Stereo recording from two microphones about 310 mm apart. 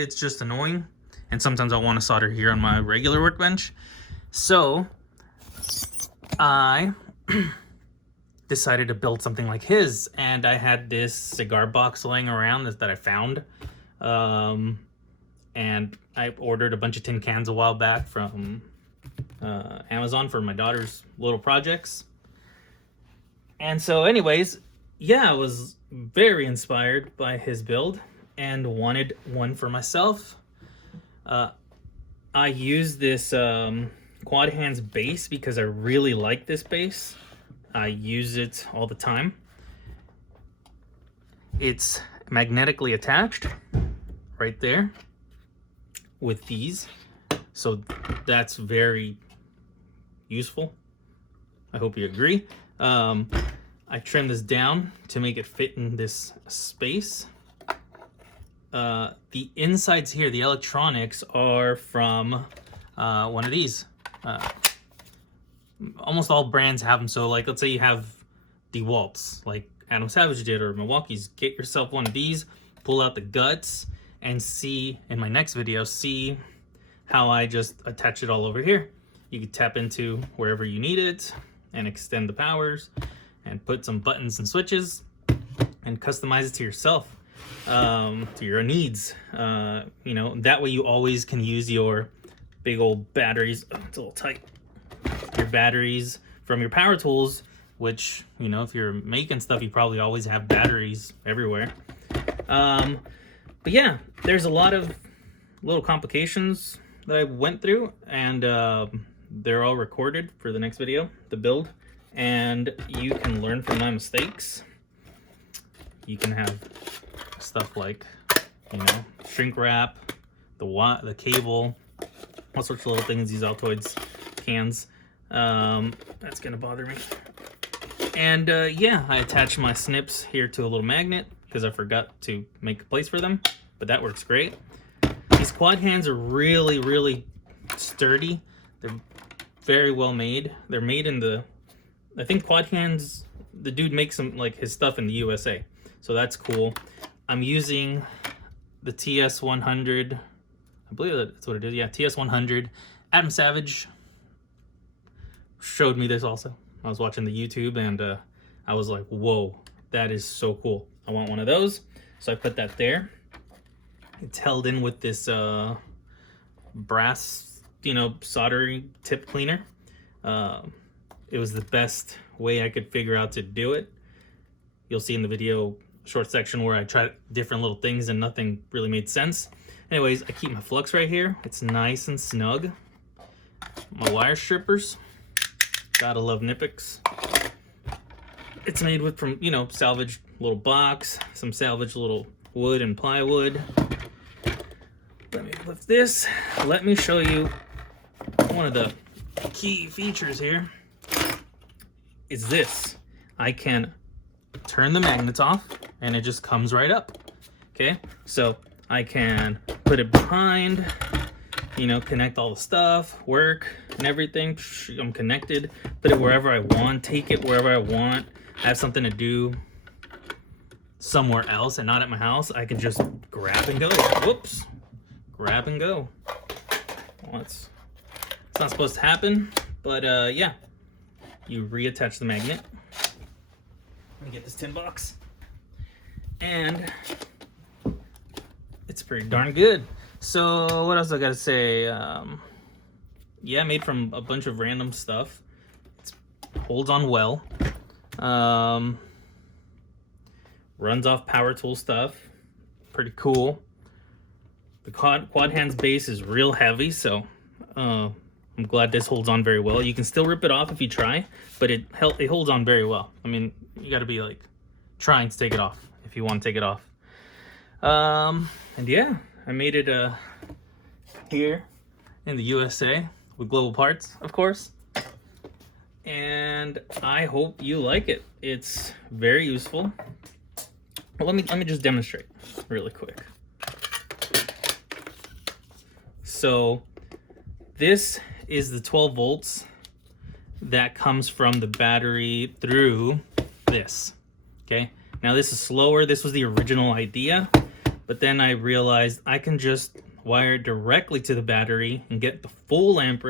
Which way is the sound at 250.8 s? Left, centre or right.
Left.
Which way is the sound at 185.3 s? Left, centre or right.
Centre.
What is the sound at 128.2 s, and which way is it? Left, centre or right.
Speech, left.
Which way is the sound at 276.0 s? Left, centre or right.
Left.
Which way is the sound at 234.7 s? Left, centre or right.
Left.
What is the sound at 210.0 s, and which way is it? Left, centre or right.
Speech, left.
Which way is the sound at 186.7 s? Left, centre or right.
Left.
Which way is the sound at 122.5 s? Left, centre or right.
Left.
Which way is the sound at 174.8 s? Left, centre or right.
Left.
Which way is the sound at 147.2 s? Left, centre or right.
Left.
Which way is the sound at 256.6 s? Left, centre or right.
Left.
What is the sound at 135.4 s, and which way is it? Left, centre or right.
Speech, left.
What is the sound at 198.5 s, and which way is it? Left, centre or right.
Speech, left.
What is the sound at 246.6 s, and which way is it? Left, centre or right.
Speech, left.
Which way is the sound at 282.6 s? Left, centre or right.
Left.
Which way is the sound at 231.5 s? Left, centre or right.
Left.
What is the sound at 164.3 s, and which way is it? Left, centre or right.
Speech, left.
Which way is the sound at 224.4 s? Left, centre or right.
Left.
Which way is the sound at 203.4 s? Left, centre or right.
Left.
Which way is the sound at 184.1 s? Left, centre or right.
Centre.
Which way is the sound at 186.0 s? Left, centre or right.
Left.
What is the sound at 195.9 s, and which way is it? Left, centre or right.
Speech, left.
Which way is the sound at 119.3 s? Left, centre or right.
Left.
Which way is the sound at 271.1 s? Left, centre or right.
Centre.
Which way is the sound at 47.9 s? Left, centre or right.
Centre.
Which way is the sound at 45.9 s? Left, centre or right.
Left.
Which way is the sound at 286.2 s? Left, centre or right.
Left.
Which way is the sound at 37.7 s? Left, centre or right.
Left.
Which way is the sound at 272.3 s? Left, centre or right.
Centre.